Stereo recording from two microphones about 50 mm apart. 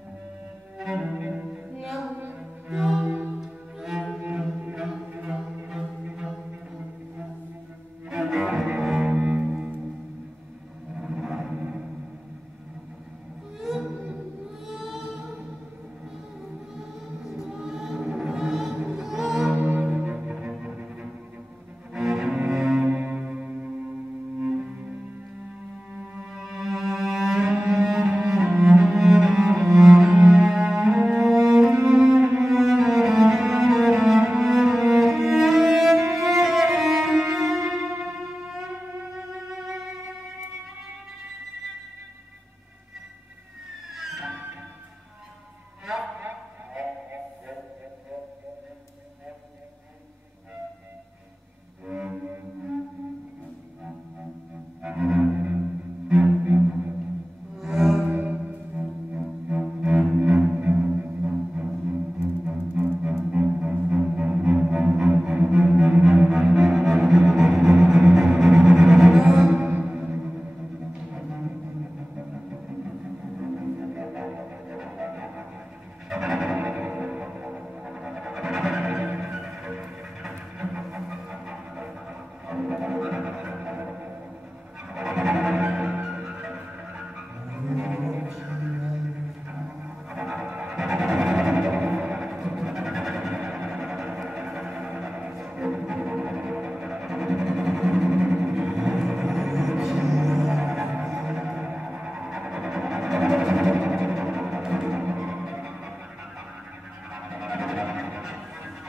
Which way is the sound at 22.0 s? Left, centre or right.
Centre.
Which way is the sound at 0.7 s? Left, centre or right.
Centre.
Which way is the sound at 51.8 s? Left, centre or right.
Centre.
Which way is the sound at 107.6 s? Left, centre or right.
Centre.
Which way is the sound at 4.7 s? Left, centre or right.
Centre.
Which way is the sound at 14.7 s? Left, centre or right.
Centre.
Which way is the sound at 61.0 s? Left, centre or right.
Right.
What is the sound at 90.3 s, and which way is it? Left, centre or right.
Music, centre.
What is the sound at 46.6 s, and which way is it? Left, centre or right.
Music, centre.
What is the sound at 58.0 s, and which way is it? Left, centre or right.
Music, right.